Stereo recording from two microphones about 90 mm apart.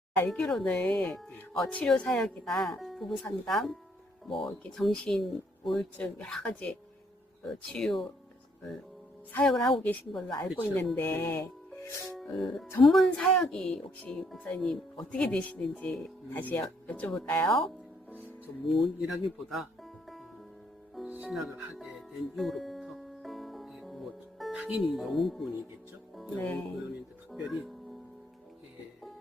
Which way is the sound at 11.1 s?
30° left (ahead or behind).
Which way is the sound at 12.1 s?
Centre (ahead or behind).